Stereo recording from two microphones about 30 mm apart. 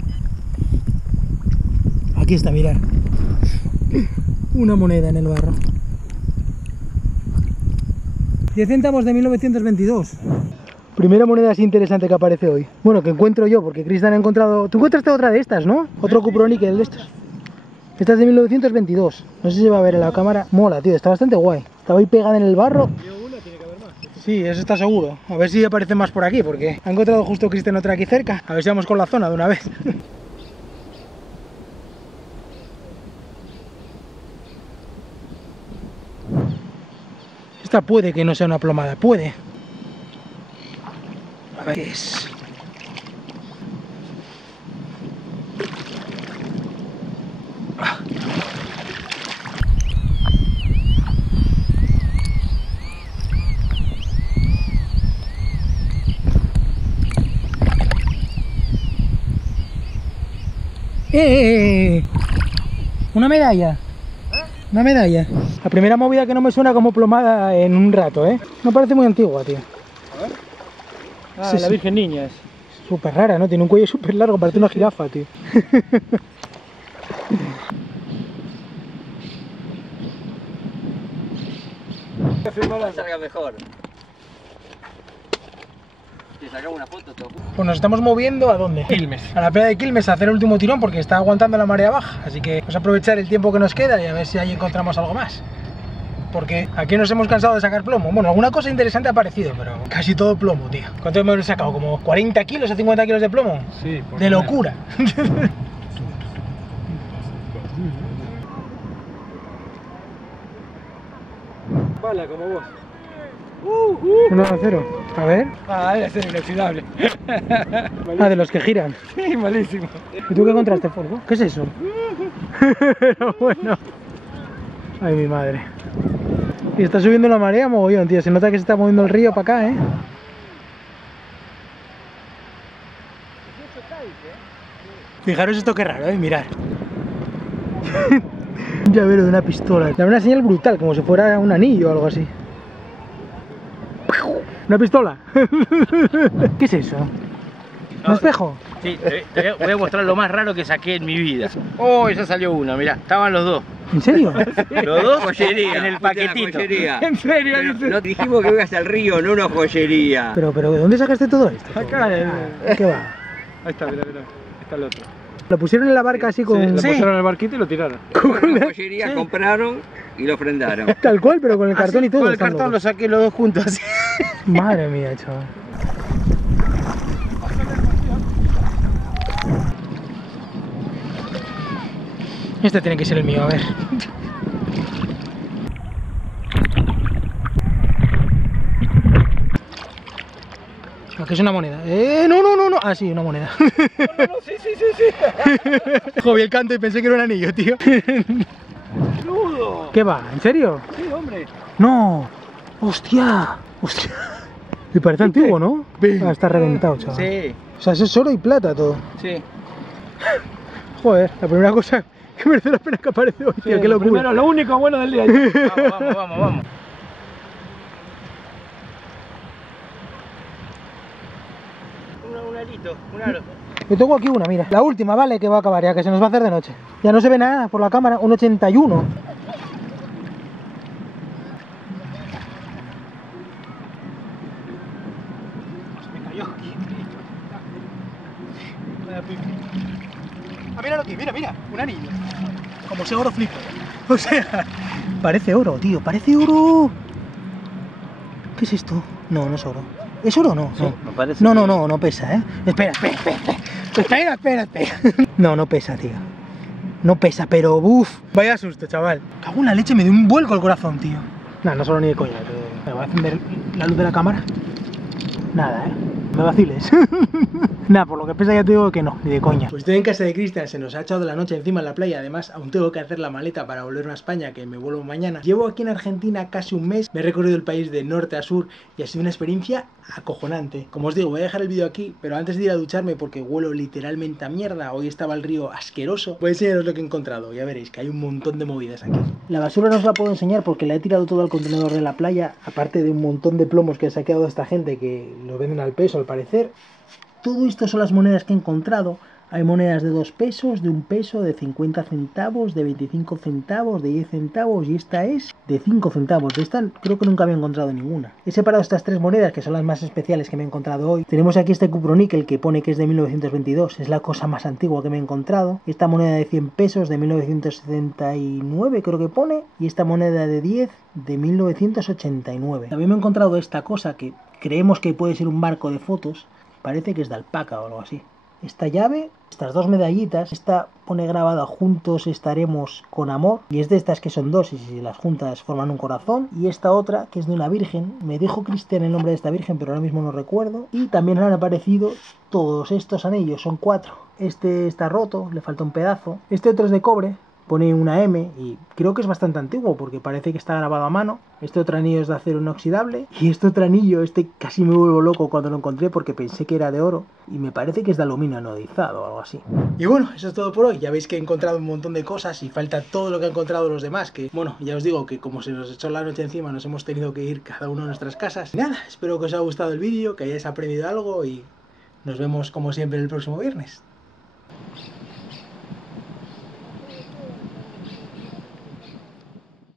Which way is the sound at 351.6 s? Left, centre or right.
Centre.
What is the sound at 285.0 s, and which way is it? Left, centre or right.
Speech, centre.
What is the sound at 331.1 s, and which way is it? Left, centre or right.
Speech, centre.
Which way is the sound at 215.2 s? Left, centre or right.
Centre.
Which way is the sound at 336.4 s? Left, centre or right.
Centre.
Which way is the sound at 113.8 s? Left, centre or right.
Centre.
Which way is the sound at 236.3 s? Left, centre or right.
Centre.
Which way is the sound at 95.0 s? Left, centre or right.
Centre.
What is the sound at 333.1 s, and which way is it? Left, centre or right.
Speech, centre.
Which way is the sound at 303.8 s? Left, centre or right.
Centre.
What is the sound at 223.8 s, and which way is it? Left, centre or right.
Speech, centre.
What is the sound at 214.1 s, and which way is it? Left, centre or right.
Speech, centre.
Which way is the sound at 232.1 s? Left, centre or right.
Centre.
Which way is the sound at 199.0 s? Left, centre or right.
Centre.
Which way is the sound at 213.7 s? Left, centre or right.
Centre.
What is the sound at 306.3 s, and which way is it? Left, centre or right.
Speech, centre.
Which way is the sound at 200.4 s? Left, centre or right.
Centre.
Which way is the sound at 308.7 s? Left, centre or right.
Centre.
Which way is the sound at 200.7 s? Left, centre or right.
Centre.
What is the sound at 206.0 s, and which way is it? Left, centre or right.
Speech, centre.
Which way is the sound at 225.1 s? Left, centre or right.
Centre.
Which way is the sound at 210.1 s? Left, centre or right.
Centre.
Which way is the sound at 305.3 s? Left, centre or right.
Centre.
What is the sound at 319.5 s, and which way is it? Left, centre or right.
Speech, centre.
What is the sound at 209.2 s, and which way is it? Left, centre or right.
Speech, centre.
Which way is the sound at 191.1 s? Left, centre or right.
Centre.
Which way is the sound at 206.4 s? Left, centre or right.
Centre.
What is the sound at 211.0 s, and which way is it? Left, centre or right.
Speech, centre.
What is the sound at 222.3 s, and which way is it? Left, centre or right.
Speech, centre.